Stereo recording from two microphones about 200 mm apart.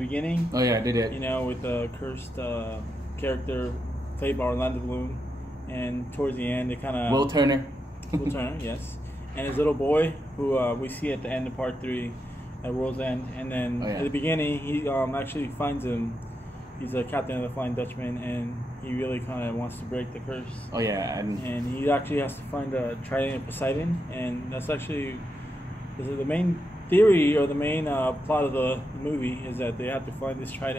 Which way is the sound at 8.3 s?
10° left (ahead or behind).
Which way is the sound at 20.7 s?
15° right (ahead or behind).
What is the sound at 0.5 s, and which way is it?
Speech, 15° right (ahead or behind).